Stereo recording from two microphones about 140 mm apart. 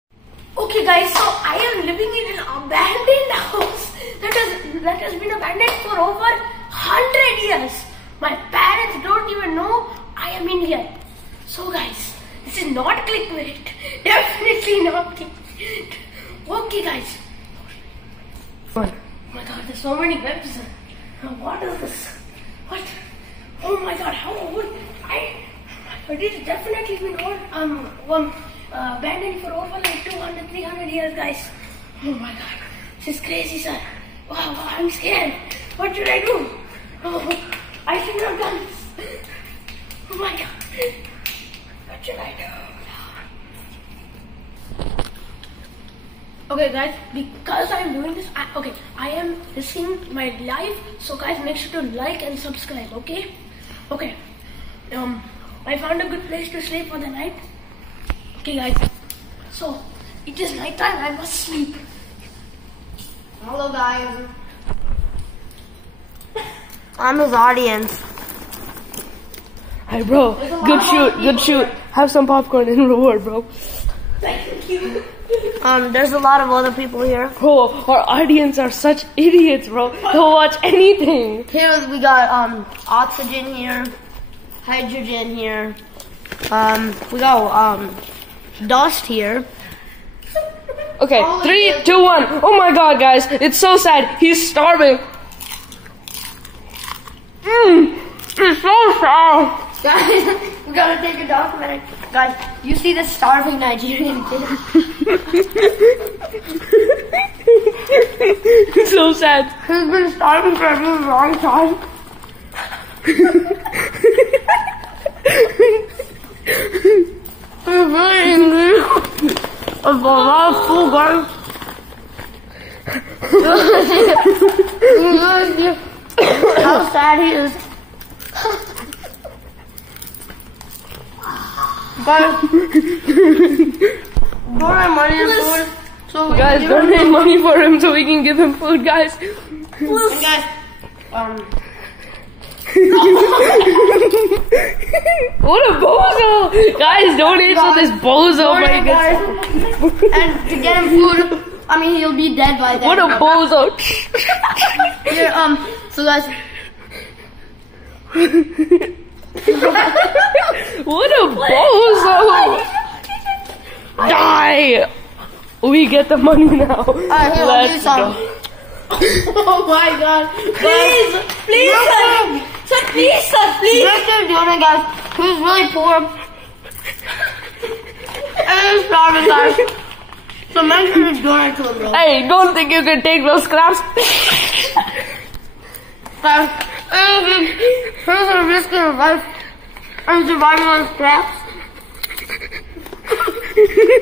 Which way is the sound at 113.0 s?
Centre (ahead or behind).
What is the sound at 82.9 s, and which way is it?
Speech, 10° left (ahead or behind).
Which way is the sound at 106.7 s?
20° left (ahead or behind).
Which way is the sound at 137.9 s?
25° right (ahead or behind).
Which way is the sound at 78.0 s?
10° left (ahead or behind).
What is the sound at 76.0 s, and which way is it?
Speech, 15° right (ahead or behind).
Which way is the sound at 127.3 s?
20° right (ahead or behind).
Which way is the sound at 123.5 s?
Centre (ahead or behind).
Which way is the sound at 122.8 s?
15° right (ahead or behind).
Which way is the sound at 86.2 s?
10° right (ahead or behind).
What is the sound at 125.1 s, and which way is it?
Speech, 25° right (ahead or behind).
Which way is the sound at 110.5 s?
10° left (ahead or behind).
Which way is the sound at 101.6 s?
20° right (ahead or behind).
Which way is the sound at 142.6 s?
5° left (ahead or behind).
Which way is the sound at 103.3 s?
35° right (ahead or behind).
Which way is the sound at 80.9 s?
10° right (ahead or behind).